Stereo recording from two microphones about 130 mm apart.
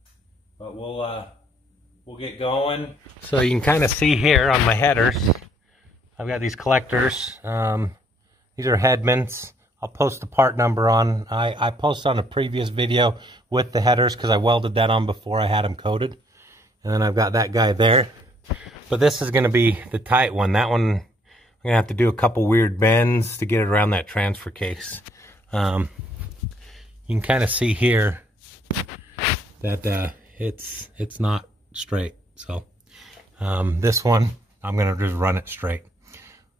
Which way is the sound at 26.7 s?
Centre (ahead or behind).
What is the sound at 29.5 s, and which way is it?
Speech, 20° right (ahead or behind).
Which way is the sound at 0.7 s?
45° left (ahead or behind).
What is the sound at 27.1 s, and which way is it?
Speech, 10° right (ahead or behind).